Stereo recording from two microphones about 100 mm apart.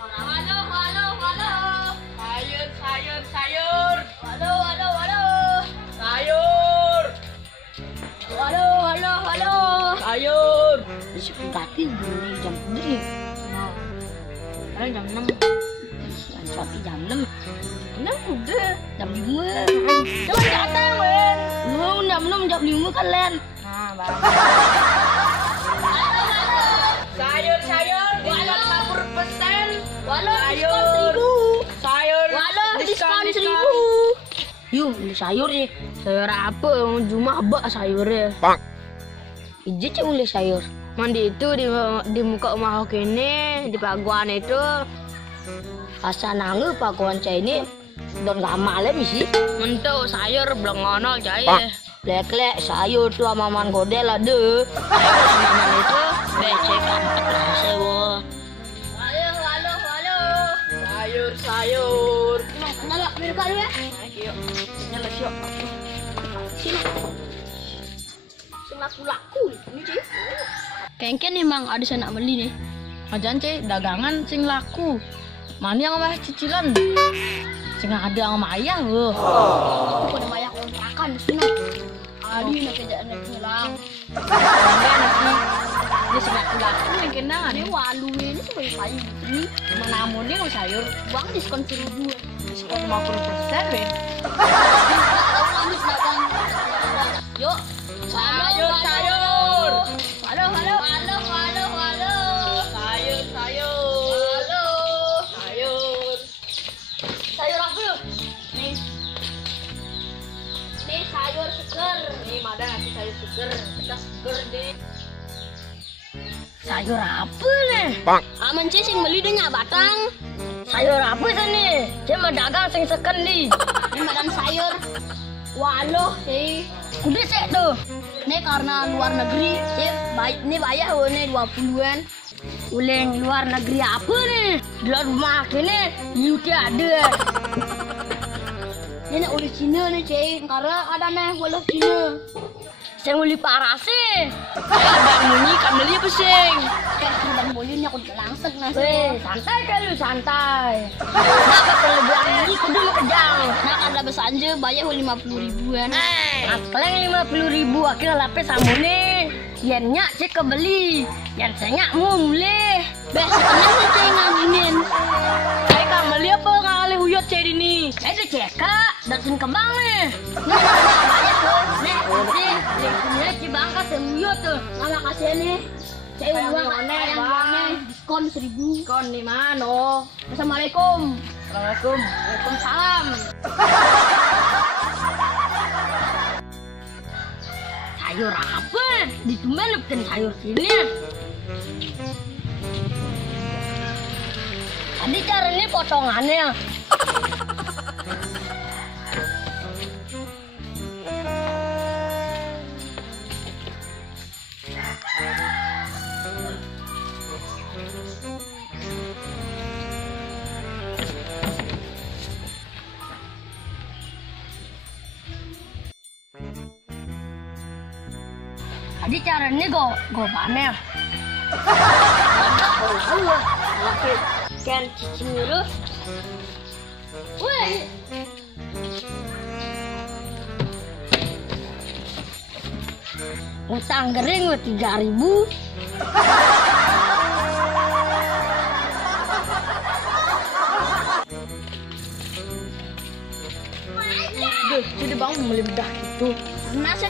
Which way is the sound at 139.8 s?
40° right (ahead or behind).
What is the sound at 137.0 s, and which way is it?
Speech, centre (ahead or behind).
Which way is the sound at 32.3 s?
5° left (ahead or behind).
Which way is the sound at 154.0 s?
5° right (ahead or behind).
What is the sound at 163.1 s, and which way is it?
Speech, 20° right (ahead or behind).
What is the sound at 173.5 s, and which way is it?
Speech, centre (ahead or behind).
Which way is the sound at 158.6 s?
Centre (ahead or behind).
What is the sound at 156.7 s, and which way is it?
Speech, 15° right (ahead or behind).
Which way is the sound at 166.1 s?
Centre (ahead or behind).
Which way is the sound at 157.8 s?
15° right (ahead or behind).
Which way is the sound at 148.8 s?
25° left (ahead or behind).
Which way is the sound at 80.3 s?
35° right (ahead or behind).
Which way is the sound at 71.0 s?
5° right (ahead or behind).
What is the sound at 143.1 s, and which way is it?
Speech, 20° right (ahead or behind).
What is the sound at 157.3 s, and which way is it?
Music, 5° right (ahead or behind).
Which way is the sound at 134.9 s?
15° right (ahead or behind).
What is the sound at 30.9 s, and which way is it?
Music, 45° right (ahead or behind).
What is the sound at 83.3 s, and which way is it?
Speech, 30° right (ahead or behind).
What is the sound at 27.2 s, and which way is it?
Music, 90° right.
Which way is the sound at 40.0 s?
10° right (ahead or behind).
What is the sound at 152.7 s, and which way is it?
Speech, 20° right (ahead or behind).